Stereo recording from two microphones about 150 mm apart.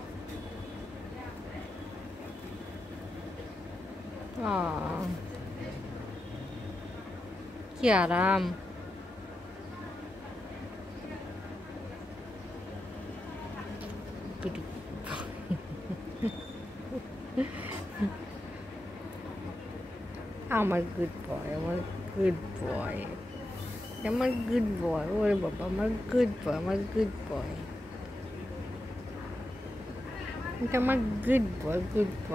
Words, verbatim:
Aww. क्या आराम। আমার গুড বয়, আমার গুড বয়, আমার গুড বয়। ওরে বাবা, আমার গুড বয়, আমার গুড বয়, এটা আমার গুড বয়, গুড বয়।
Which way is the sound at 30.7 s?
15° right (ahead or behind).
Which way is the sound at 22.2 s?
10° right (ahead or behind).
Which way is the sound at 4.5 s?
10° right (ahead or behind).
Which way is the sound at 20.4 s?
15° right (ahead or behind).